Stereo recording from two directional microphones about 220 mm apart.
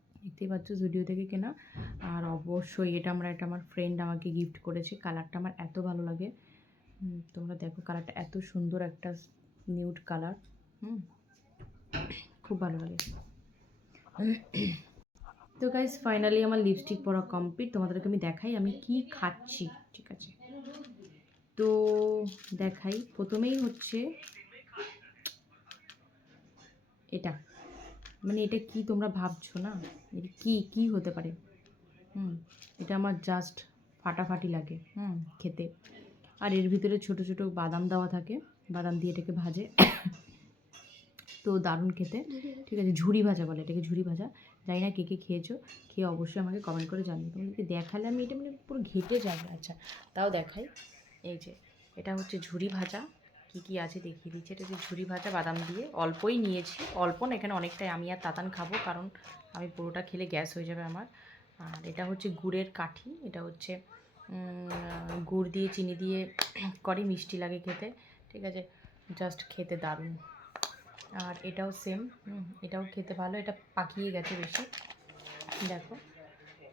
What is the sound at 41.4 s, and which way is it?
A woman's voice, 10° right (ahead or behind).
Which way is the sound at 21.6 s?
10° right (ahead or behind).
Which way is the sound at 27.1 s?
10° right (ahead or behind).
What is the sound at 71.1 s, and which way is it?
Speech, 10° right (ahead or behind).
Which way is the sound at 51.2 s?
10° right (ahead or behind).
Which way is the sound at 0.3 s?
10° right (ahead or behind).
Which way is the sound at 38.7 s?
10° right (ahead or behind).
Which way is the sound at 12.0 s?
10° right (ahead or behind).